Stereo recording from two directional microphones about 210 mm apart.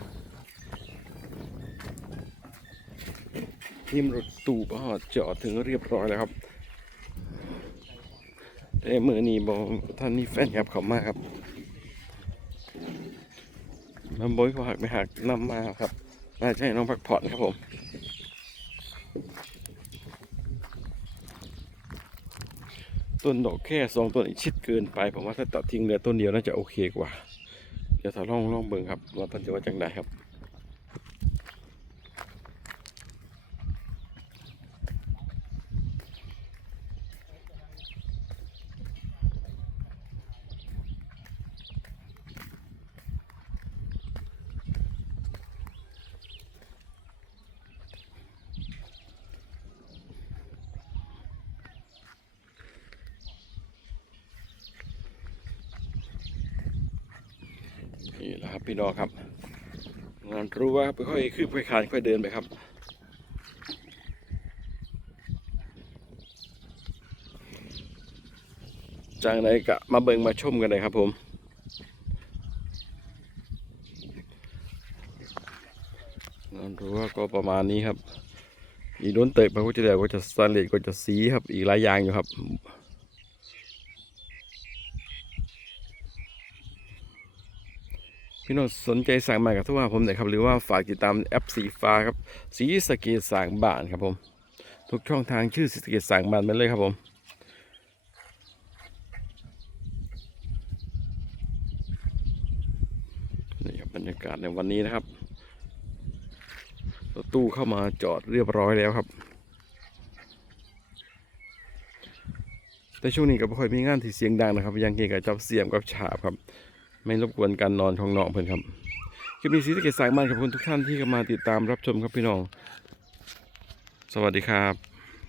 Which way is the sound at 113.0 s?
10° left (ahead or behind).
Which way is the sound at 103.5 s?
5° left (ahead or behind).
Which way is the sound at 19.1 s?
45° right (ahead or behind).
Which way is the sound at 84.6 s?
55° left (ahead or behind).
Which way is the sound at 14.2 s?
Centre (ahead or behind).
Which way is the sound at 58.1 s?
5° left (ahead or behind).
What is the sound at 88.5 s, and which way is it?
Speech, 5° left (ahead or behind).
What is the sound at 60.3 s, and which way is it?
Speech, centre (ahead or behind).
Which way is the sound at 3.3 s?
35° right (ahead or behind).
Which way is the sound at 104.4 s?
5° left (ahead or behind).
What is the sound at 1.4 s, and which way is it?
Music, centre (ahead or behind).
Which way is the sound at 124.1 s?
5° left (ahead or behind).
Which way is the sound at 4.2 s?
5° left (ahead or behind).